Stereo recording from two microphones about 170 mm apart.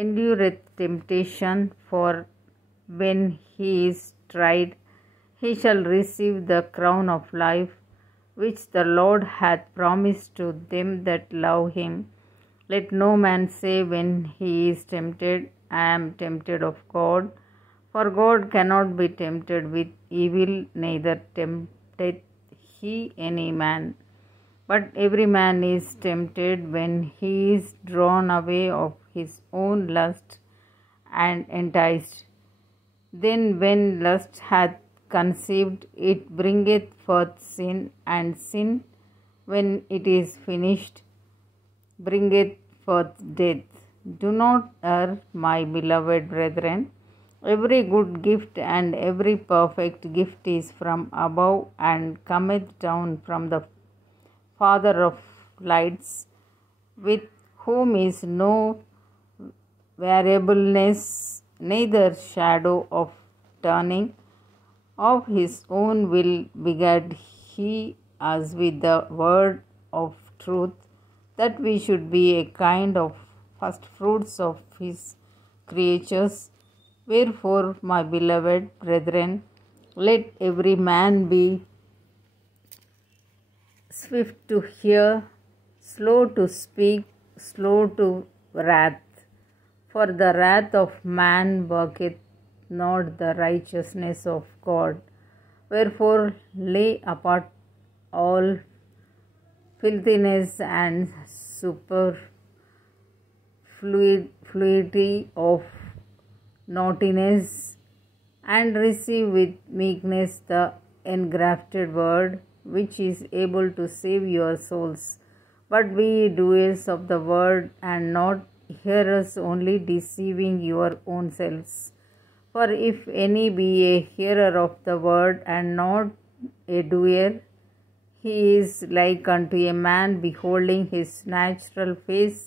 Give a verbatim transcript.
endureth temptation, for when he is tried, he shall receive the crown of life, which the Lord hath promised to them that love him. Let no man say when he is tempted, I am tempted of God. For God cannot be tempted with evil, neither tempteth he any man. But every man is tempted when he is drawn away of his own lust and enticed. Then when lust hath conceived, it bringeth forth sin, and sin, when it is finished, bringeth forth death. Do not err, my beloved brethren. Every good gift and every perfect gift is from above, and cometh down from the Father of lights, with whom is no variableness, neither shadow of turning. Of his own will begat he us with the word of truth, that we should be a kind of first fruits of his creatures. Wherefore, my beloved brethren, let every man be swift to hear, slow to speak, slow to wrath. For the wrath of man worketh not the righteousness of God. Wherefore, lay apart all filthiness and superfluity of naughtiness, and receive with meekness the engrafted word, which is able to save your souls. But be ye doers of the word, and not hearers only, deceiving your own selves. For if any be a hearer of the word, and not a doer, he is like unto a man beholding his natural face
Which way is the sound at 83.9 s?
10° left (ahead or behind).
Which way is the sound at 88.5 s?
10° left (ahead or behind).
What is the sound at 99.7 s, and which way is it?
Speech, 15° left (ahead or behind).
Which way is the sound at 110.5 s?
15° left (ahead or behind).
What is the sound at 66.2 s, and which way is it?
Speech, 15° left (ahead or behind).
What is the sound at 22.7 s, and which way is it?
A woman's voice, 10° left (ahead or behind).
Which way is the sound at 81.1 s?
20° left (ahead or behind).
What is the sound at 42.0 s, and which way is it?
Speech, 15° left (ahead or behind).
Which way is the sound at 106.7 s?
20° left (ahead or behind).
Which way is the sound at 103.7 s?
15° left (ahead or behind).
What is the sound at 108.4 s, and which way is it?
A woman's voice, 10° left (ahead or behind).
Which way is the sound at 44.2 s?
15° left (ahead or behind).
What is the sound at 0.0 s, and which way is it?
A woman's voice, 10° left (ahead or behind).